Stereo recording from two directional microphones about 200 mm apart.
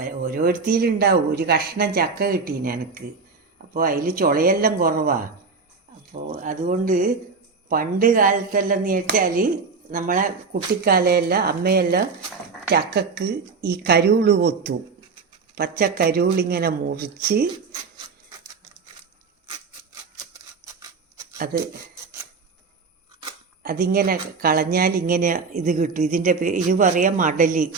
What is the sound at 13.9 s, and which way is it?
A man's voice, 55° right (ahead or behind).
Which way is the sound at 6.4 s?
40° right (ahead or behind).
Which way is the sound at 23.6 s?
45° right (ahead or behind).